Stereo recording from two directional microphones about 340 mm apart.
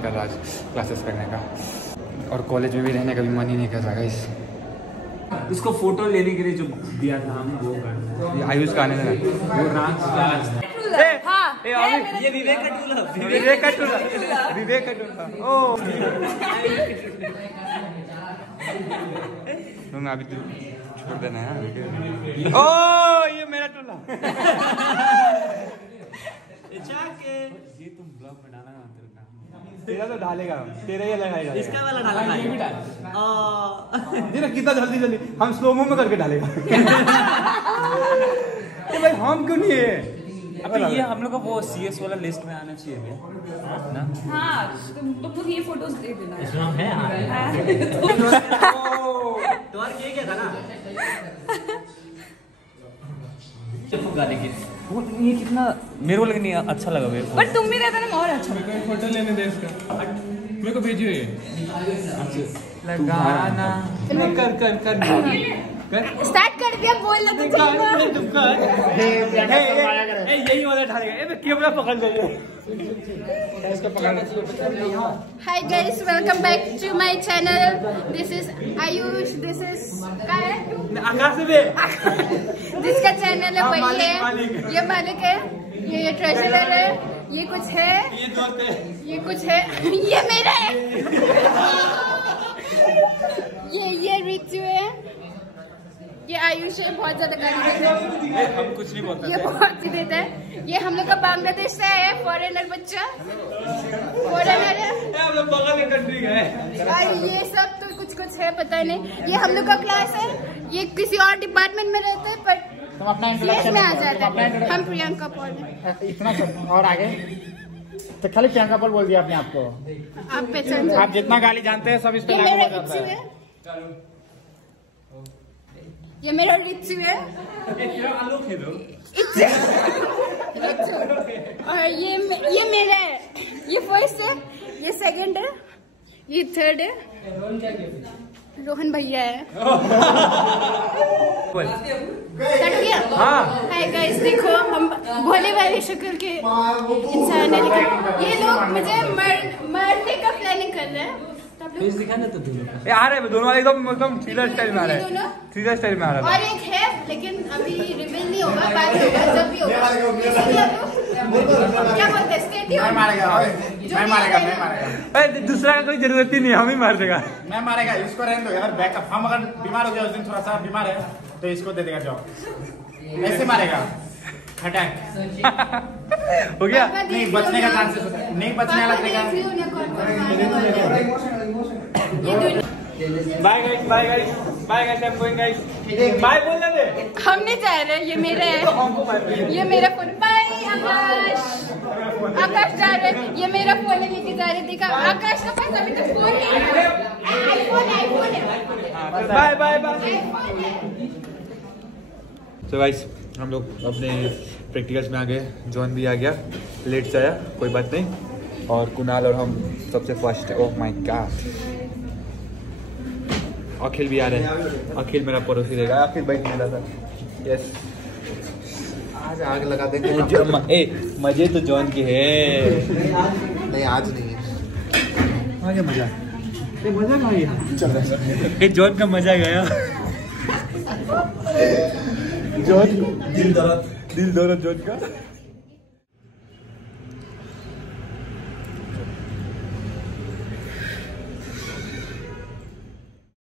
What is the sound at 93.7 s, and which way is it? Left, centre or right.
Child singing, centre.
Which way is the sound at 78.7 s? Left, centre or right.
Centre.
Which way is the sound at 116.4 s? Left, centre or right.
Left.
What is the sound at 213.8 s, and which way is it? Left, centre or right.
A man's voice, centre.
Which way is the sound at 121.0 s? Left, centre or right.
Left.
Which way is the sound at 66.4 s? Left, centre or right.
Centre.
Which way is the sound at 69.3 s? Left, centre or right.
Centre.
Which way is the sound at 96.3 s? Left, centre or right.
Centre.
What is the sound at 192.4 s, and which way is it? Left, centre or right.
A woman's voice, centre.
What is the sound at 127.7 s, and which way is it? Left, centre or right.
Speech, left.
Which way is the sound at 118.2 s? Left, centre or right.
Left.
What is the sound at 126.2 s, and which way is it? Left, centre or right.
Speech, centre.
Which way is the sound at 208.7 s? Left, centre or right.
Centre.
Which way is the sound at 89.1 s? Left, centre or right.
Centre.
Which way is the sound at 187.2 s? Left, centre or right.
Centre.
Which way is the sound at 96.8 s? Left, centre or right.
Centre.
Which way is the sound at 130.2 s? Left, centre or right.
Centre.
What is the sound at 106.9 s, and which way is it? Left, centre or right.
A woman's voice, centre.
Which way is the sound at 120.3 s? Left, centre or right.
Centre.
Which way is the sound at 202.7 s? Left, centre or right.
Centre.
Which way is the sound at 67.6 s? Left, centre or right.
Centre.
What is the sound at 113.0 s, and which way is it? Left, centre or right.
Speech, centre.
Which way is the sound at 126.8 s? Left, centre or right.
Centre.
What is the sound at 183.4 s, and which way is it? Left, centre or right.
A man's voice, left.